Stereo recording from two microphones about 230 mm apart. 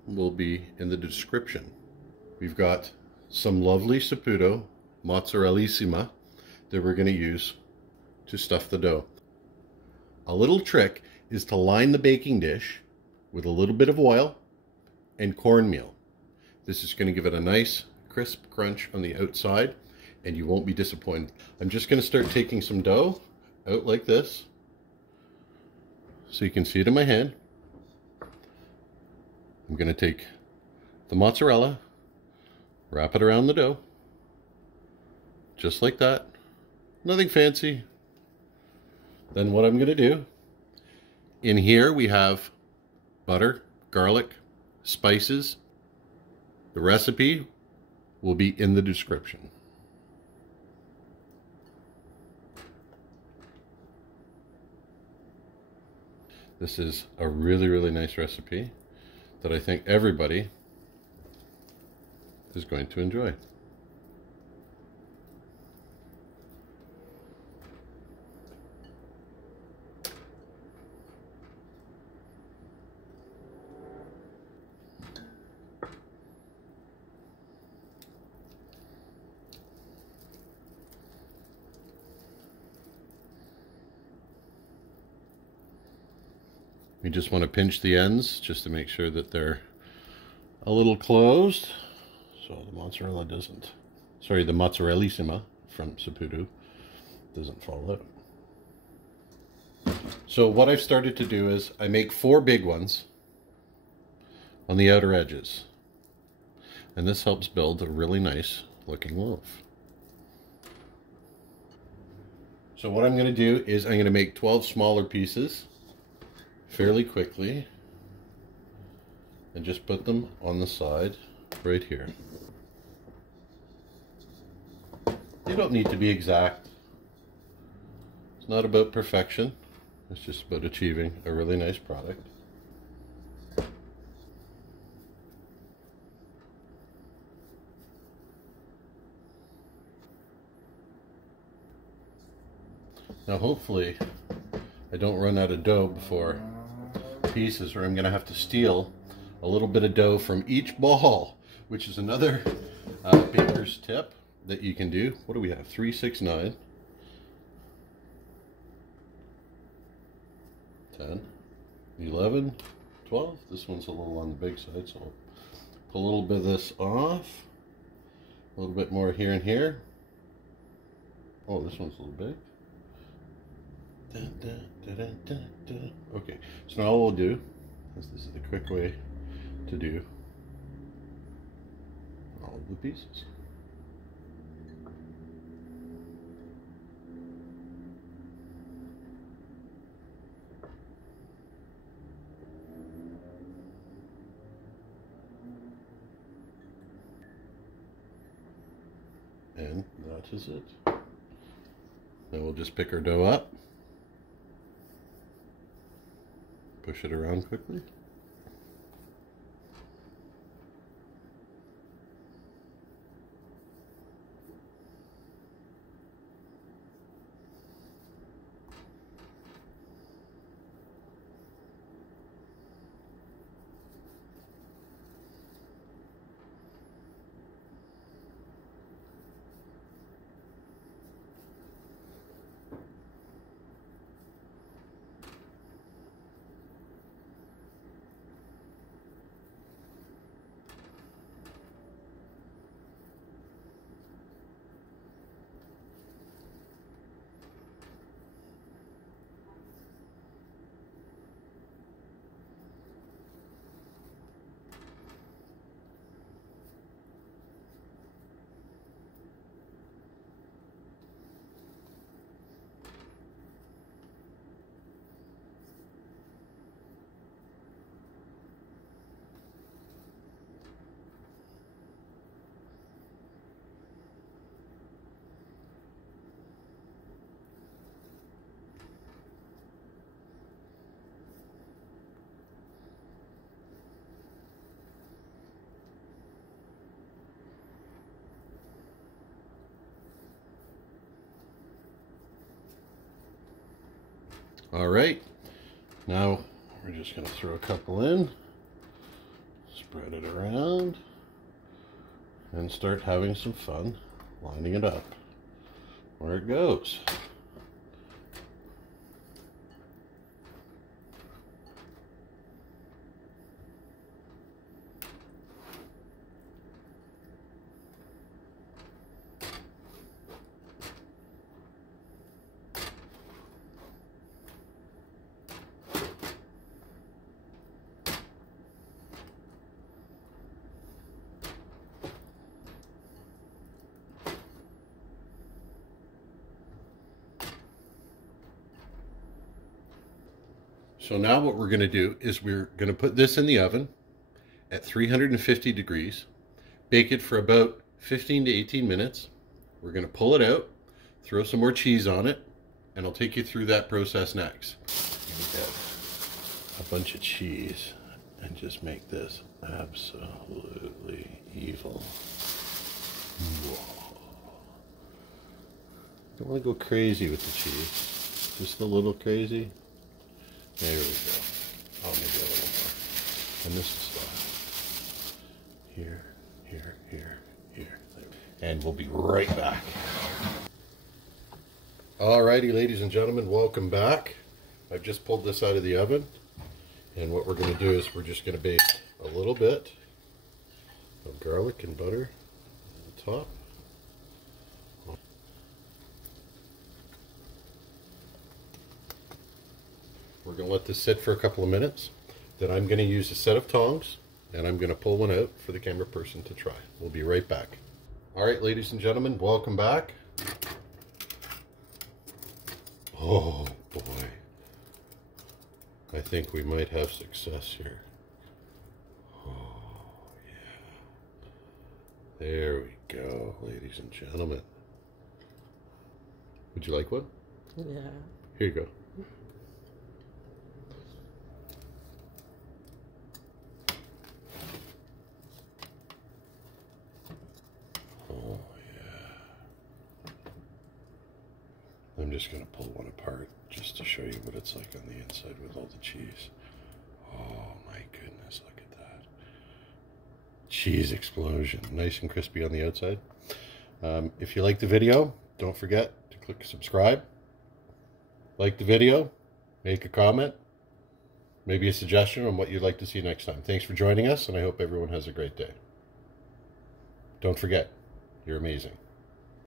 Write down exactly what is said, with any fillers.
will be in the description. We've got some lovely Saputo mozzarellissima that we're going to use to stuff the dough. A little trick is to line the baking dish with a little bit of oil and cornmeal. This is going to give it a nice crisp crunch on the outside, and you won't be disappointed. I'm just going to start taking some dough out like this, so you can see it in my hand. I'm going to take the mozzarella, wrap it around the dough, just like that. Nothing fancy. Then what I'm going to do, in here we have butter, garlic, spices. The recipe will be in the description. This is a really, really nice recipe that I think everybody is going to enjoy. We just want to pinch the ends just to make sure that they're a little closed, so the mozzarella doesn't, sorry, the mozzarellissima from Saputo doesn't fall out. So what I've started to do is I make four big ones on the outer edges, and this helps build a really nice looking loaf. So what I'm going to do is I'm going to make twelve smaller pieces fairly quickly and just put them on the side right here. You don't need to be exact. It's not about perfection. It's just about achieving a really nice product. Now hopefully I don't run out of dough before pieces, or I'm going to have to steal a little bit of dough from each ball, which is another uh, baker's tip that you can do. What do we have? three, six, nine, ten, eleven, twelve. This one's a little on the big side, so I'll pull a little bit of this off. A little bit more here and here. Oh, this one's a little big. Dun, dun, dun, dun, dun. Okay, so now all we'll do is, this is the quick way to do all of the pieces. And that is it. Then we'll just pick our dough up. Push it around quickly. All right, now we're just going to throw a couple in, spread it around, and start having some fun lining it up where it goes. So now what we're going to do is we're going to put this in the oven at three hundred fifty degrees, bake it for about fifteen to eighteen minutes. We're going to pull it out, throw some more cheese on it, and I'll take you through that process next. Get a bunch of cheese and just make this absolutely evil. Whoa. Don't want to go crazy with the cheese, just a little crazy. There we go. Oh, maybe a little more. And this is stuff. Here, here, here, here. And we'll be right back. Alrighty, ladies and gentlemen, welcome back. I've just pulled this out of the oven. And what we're going to do is we're just going to bake a little bit of garlic and butter on the top. We're going to let this sit for a couple of minutes. Then I'm going to use a set of tongs and I'm going to pull one out for the camera person to try. We'll be right back. Alright, ladies and gentlemen, welcome back. Oh boy. I think we might have success here. Oh yeah. There we go, ladies and gentlemen. Would you like one? Yeah. Here you go. Oh, yeah. I'm just going to pull one apart just to show you what it's like on the inside with all the cheese. Oh my goodness, look at that. Cheese explosion. Nice and crispy on the outside. Um, if you like the video, don't forget to click subscribe. Like the video, make a comment, maybe a suggestion on what you'd like to see next time. Thanks for joining us, and I hope everyone has a great day. Don't forget, you're amazing.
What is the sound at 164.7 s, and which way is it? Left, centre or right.
Speech, right.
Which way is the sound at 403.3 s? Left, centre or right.
Right.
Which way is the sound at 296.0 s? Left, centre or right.
Right.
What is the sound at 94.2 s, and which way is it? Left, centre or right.
Speech, right.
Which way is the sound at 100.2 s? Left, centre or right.
Right.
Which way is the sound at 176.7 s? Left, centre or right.
Right.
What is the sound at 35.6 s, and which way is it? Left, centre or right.
Speech, right.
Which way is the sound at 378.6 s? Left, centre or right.
Right.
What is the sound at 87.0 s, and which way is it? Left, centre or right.
Speech, right.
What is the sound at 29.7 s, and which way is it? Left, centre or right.
Speech, right.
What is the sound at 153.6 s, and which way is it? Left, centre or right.
Speech, right.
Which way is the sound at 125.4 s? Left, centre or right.
Right.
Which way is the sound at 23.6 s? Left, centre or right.
Right.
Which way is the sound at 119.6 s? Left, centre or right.
Right.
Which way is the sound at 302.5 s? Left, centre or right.
Right.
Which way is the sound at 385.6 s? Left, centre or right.
Right.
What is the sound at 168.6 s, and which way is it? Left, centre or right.
Speech, right.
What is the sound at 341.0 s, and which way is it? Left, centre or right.
Speech, right.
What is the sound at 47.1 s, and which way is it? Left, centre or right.
Speech, right.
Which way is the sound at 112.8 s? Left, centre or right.
Right.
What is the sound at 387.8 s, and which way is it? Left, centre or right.
Speech, right.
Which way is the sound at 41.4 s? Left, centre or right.
Right.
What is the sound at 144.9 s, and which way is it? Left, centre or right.
Speech, right.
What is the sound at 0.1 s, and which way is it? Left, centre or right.
Speech, right.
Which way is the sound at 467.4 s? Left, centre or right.
Right.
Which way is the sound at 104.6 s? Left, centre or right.
Right.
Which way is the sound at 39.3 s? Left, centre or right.
Right.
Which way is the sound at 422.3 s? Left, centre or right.
Right.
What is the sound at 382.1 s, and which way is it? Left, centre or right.
Speech, right.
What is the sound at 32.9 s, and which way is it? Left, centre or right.
Speech, right.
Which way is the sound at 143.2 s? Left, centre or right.
Right.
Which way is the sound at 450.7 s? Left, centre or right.
Right.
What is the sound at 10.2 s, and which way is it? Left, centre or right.
Speech, right.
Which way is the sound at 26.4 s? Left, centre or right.
Right.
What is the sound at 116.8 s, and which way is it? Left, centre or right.
Speech, right.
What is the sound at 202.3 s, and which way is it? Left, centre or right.
Speech, right.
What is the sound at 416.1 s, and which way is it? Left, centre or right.
Speech, right.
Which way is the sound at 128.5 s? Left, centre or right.
Right.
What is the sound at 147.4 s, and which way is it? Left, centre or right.
Speech, right.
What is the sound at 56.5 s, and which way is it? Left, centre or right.
Speech, right.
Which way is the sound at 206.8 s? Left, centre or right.
Right.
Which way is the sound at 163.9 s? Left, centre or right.
Right.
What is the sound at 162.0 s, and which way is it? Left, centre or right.
Speech, right.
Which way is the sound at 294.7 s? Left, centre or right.
Right.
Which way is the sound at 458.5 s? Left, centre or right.
Right.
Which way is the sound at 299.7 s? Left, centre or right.
Right.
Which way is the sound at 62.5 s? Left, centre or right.
Right.